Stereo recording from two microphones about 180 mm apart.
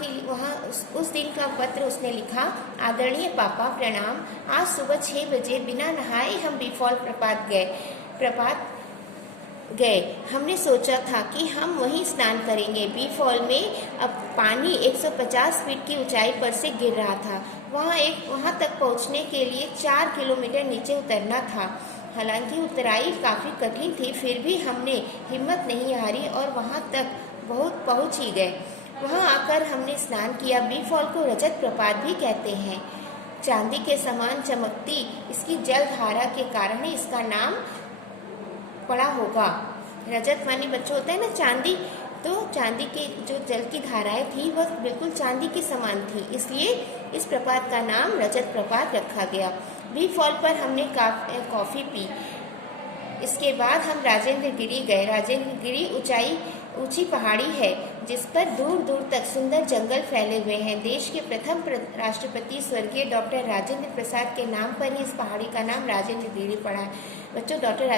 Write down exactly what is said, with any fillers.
वहाँ उस, उस दिन का पत्र उसने लिखा। आदरणीय पापा प्रणाम। आज सुबह छह बजे बिना नहाए हम बीफॉल प्रपात गए प्रपात गए हमने सोचा था कि हम वहीं स्नान करेंगे। बीफॉल में अब पानी एक सौ पचास फीट की ऊंचाई पर से गिर रहा था। वहाँ एक वहाँ तक पहुँचने के लिए चार किलोमीटर नीचे उतरना था। हालांकि उतराई काफ़ी कठिन थी, फिर भी हमने हिम्मत नहीं हारी और वहाँ तक बहुत पहुँच ही गए। वहाँ आकर हमने स्नान किया। बीफॉल को रजत प्रपात भी कहते हैं। चांदी के समान चमकती इसकी जलधारा के कारण ही इसका नाम पड़ा होगा। रजत मानी बच्चों होता है ना चांदी, तो चांदी के जो जल की धाराएं थी वह बिल्कुल चांदी के समान थी, इसलिए इस प्रपात का नाम रजत प्रपात रखा गया। बीफॉल पर हमने कॉफ़ी पी। इसके बाद हम राजेंद्र गिरी गए। राजेंद्र गिरी ऊंचाई ऊंची पहाड़ी है जिस पर दूर दूर तक सुंदर जंगल फैले हुए हैं। देश के प्रथम राष्ट्रपति स्वर्गीय डॉक्टर राजेंद्र प्रसाद के नाम पर ही इस पहाड़ी का नाम राजेंद्र गिरी पड़ा है। बच्चों डॉक्टर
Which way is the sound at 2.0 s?
45° left (ahead or behind).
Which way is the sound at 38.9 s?
45° left (ahead or behind).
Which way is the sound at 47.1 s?
45° left (ahead or behind).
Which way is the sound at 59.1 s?
45° left (ahead or behind).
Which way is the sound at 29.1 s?
40° left (ahead or behind).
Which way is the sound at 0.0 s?
45° left (ahead or behind).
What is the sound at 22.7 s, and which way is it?
A woman's voice, 45° left (ahead or behind).